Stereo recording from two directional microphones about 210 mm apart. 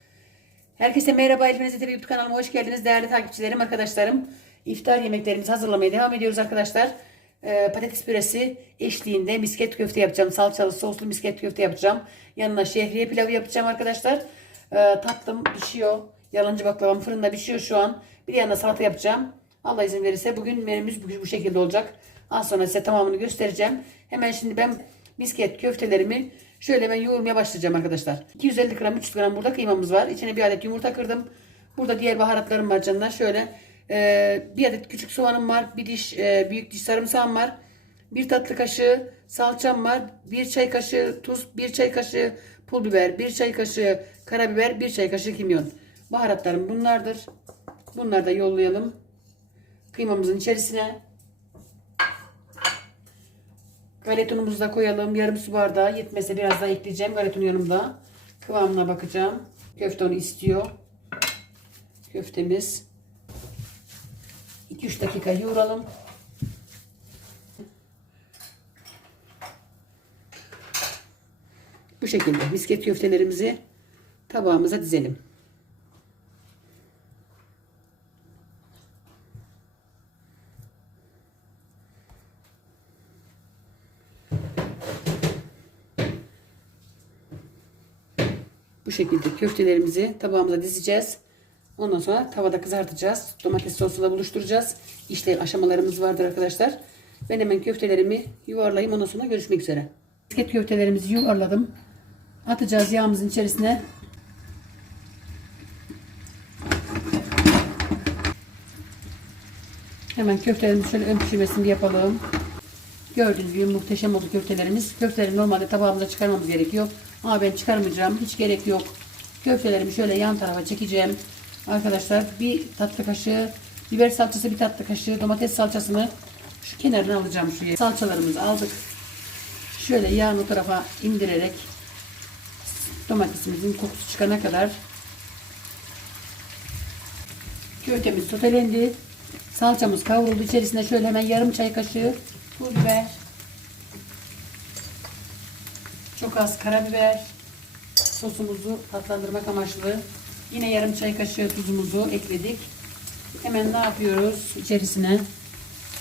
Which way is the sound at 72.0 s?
50° right (ahead or behind).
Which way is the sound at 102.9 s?
50° right (ahead or behind).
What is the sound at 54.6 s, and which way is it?
Speech, 50° right (ahead or behind).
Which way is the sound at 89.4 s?
55° right (ahead or behind).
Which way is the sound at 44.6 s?
45° right (ahead or behind).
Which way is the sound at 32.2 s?
40° right (ahead or behind).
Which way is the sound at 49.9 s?
50° right (ahead or behind).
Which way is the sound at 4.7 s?
35° right (ahead or behind).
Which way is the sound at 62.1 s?
45° right (ahead or behind).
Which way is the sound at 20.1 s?
45° right (ahead or behind).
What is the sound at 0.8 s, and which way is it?
Speech, 45° right (ahead or behind).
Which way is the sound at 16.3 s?
40° right (ahead or behind).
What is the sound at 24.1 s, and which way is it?
A woman's voice, 45° right (ahead or behind).